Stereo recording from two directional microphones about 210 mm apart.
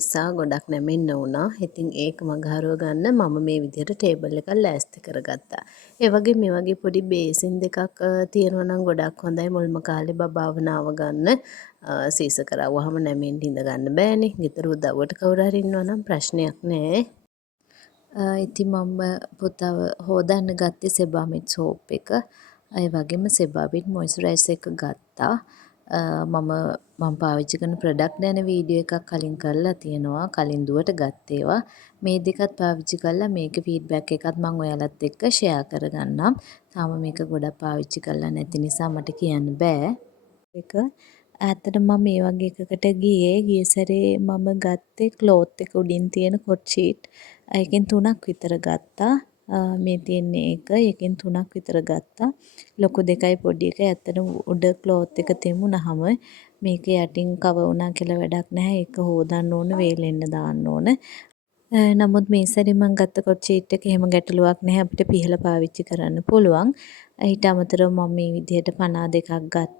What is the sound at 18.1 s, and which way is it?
A woman's voice, 40° left (ahead or behind).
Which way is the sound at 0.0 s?
40° left (ahead or behind).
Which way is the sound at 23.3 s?
40° left (ahead or behind).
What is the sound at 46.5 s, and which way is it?
A woman's voice, 45° left (ahead or behind).